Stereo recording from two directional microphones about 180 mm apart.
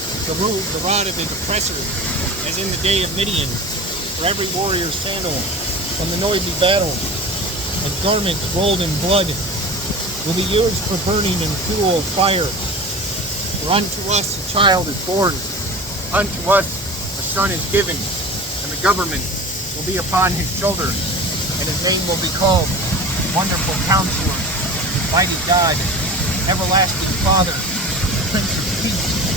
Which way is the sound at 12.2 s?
30° right (ahead or behind).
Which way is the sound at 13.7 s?
35° right (ahead or behind).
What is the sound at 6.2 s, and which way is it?
Speech, 30° right (ahead or behind).